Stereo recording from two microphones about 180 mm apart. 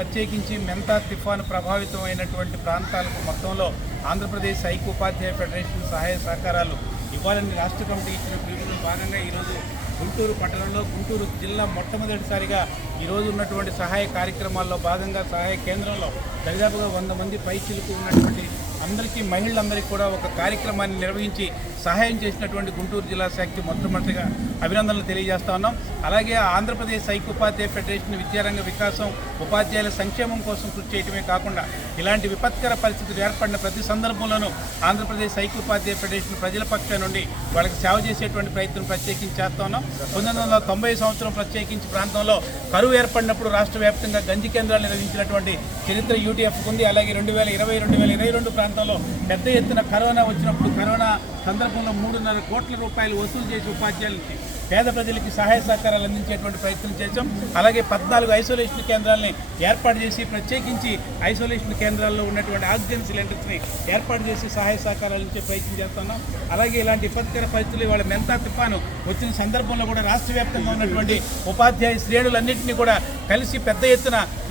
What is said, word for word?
ప్రత్యేకించి మెంతా తుఫాను ప్రభావితమైనటువంటి ప్రాంతాలకు మొత్తంలో ఆంధ్రప్రదేశ్ ఐక్య ఉపాధ్యాయ ఫెడరేషన్ సహాయ సహకారాలు ఇవ్వాలని రాష్ట్ర కమిటీ ఇచ్చిన పిలుపులో భాగంగా ఈరోజు గుంటూరు పట్టణంలో గుంటూరు జిల్లా మొట్టమొదటిసారిగా ఈరోజు ఉన్నటువంటి సహాయ కార్యక్రమాల్లో భాగంగా సహాయ కేంద్రంలో దాదాపుగా వంద మంది పైచిలకు ఉన్నటువంటి అందరికీ మహిళలందరికీ కూడా ఒక కార్యక్రమాన్ని నిర్వహించి సహాయం చేసినటువంటి గుంటూరు జిల్లా శాఖకి మొట్టమొదటిగా అభినందనలు తెలియజేస్తా ఉన్నాం. అలాగే ఆంధ్రప్రదేశ్ ఐక్య ఉపాధ్యాయ ఫెడరేషన్ విద్యారంగ వికాసం ఉపాధ్యాయుల సంక్షేమం కోసం కృషి చేయడమే కాకుండా ఇలాంటి విపత్కర పరిస్థితులు ఏర్పడిన ప్రతి సందర్భంలోనూ ఆంధ్రప్రదేశ్ ఐక్య ఉపాధ్యాయ ఫెడరేషన్ ప్రజల పక్షం నుండి వాళ్ళకి సేవ చేసేటువంటి ప్రయత్నం ప్రత్యేకించి చేస్తా ఉన్నాం. పంతొమ్మిది వందల తొంభై సంవత్సరం ప్రత్యేకించి ప్రాంతంలో కరువు ఏర్పడినప్పుడు రాష్ట్ర వ్యాప్తంగా గంజి కేంద్రాలు నిర్వహించినటువంటి చరిత్ర యూటీఎఫ్ ఉంది. అలాగే రెండు వేల ఇరవై రెండు వేల ఇరవై రెండు ప్రాంతంలో పెద్ద ఎత్తున కరోనా వచ్చినప్పుడు కరోనా సందర్భంలో మూడున్నర కోట్ల రూపాయలు వసూలు చేసి ఉపాధ్యాయులకి పేద ప్రజలకి సహాయ సహకారాలు అందించేటువంటి ప్రయత్నం చేశాం. అలాగే పద్నాలుగు ఐసోలేషన్ కేంద్రాలని ఏర్పాటు చేసి ప్రత్యేకించి ఐసోలేషన్ కేంద్రాల్లో ఉన్నటువంటి ఆక్సిజన్ సిలిండర్స్ని ఏర్పాటు చేసి సహాయ సహకారాలు ఇచ్చే ప్రయత్నం చేస్తున్నాం. అలాగే ఇలాంటి విపత్కర పరిస్థితులు ఇవాళ మెంతా తుఫాను వచ్చిన సందర్భంలో కూడా రాష్ట్ర వ్యాప్తంగా ఉన్నటువంటి ఉపాధ్యాయ శ్రేణులన్నింటినీ కూడా కలిసి పెద్ద ఎత్తున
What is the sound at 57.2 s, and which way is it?
Speech, centre (ahead or behind).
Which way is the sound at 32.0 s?
5° left (ahead or behind).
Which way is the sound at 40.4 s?
Centre (ahead or behind).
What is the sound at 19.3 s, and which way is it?
Speech, 15° right (ahead or behind).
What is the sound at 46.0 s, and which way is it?
Speech, 30° right (ahead or behind).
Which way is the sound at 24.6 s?
5° left (ahead or behind).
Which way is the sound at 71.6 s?
15° left (ahead or behind).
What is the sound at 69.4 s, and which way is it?
Speech, 50° left (ahead or behind).